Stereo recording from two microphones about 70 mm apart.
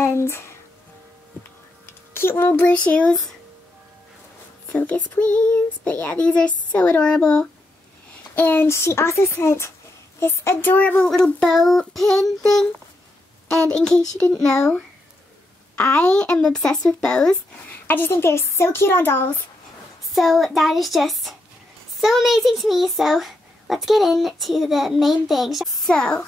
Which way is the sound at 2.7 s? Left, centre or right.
Left.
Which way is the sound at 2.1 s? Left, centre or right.
Left.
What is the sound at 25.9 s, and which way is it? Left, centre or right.
Speech, centre.